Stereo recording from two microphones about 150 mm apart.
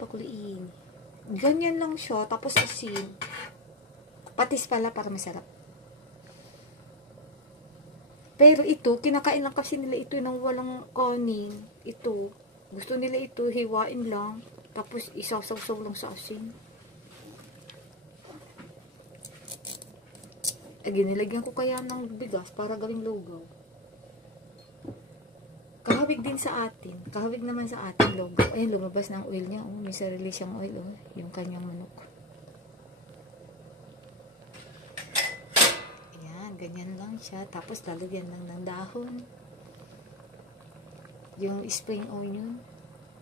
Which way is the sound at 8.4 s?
45° left (ahead or behind).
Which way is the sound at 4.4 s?
50° left (ahead or behind).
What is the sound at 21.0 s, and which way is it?
Speech, 50° left (ahead or behind).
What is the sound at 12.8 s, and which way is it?
Speech, 50° left (ahead or behind).